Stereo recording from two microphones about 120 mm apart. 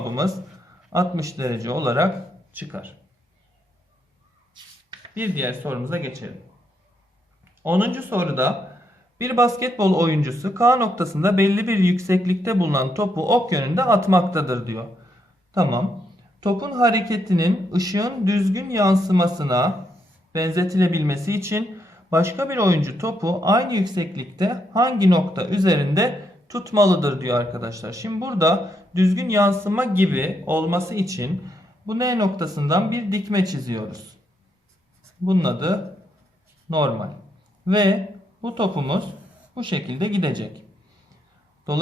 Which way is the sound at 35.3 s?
35° right (ahead or behind).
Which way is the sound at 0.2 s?
25° right (ahead or behind).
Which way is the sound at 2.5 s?
15° right (ahead or behind).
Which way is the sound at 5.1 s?
15° right (ahead or behind).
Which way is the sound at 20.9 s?
25° right (ahead or behind).